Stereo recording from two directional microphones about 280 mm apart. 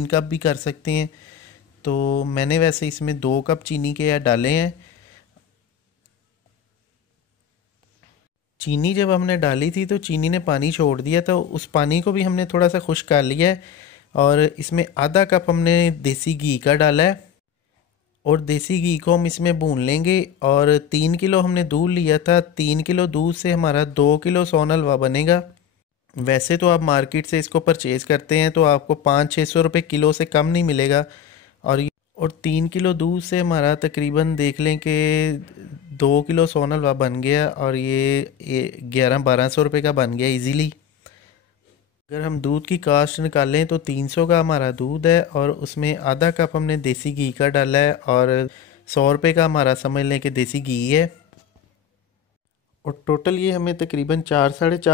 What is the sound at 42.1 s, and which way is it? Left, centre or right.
Speech, centre.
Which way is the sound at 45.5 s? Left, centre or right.
Left.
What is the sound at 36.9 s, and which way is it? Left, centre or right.
Speech, left.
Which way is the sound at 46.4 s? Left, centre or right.
Left.